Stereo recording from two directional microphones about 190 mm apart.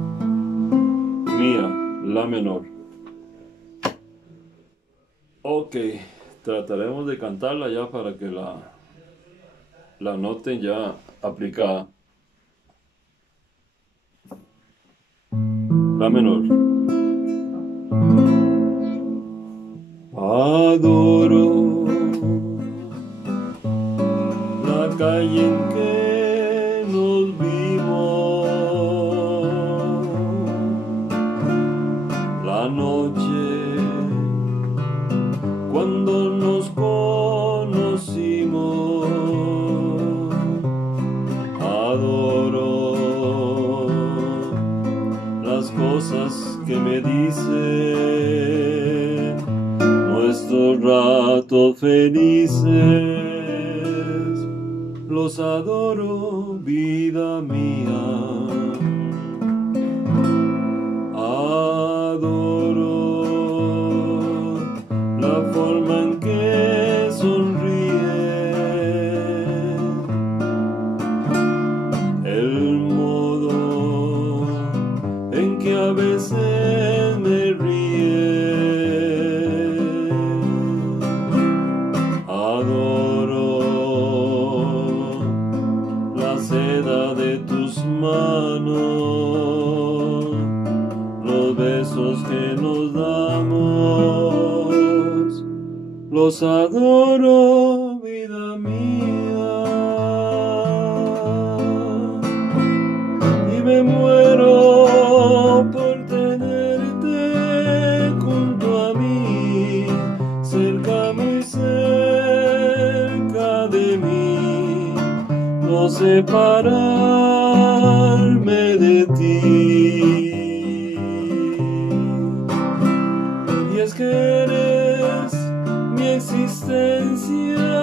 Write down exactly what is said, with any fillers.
Mía, la menor. Ok, trataremos de cantarla ya para que la, la noten ya aplicada. La menor. Adoro la calle en que nos vimos, la noche cuando nos conocimos. Adoro las cosas que me dice, nuestros ratos felices. Los adoro, vida mía. Adoro la forma en que sonríe, el modo en que a veces me ríe. Adoro la seda de tus manos, los besos que nos damos. Los adoro, vida mía, y me muero por tenerte junto a mí, cerca, muy cerca de mí, no separarme de ti. Y es que eres mi existencia.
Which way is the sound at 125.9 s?
Centre (ahead or behind).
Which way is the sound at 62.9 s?
5° left (ahead or behind).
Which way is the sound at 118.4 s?
50° right (ahead or behind).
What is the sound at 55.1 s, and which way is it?
Music, 5° left (ahead or behind).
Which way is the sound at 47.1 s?
5° left (ahead or behind).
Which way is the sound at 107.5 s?
50° right (ahead or behind).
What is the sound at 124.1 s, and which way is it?
Music, centre (ahead or behind).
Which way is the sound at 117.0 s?
Centre (ahead or behind).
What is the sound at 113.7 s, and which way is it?
Music, centre (ahead or behind).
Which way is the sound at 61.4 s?
Centre (ahead or behind).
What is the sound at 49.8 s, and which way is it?
Music, centre (ahead or behind).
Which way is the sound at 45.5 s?
5° left (ahead or behind).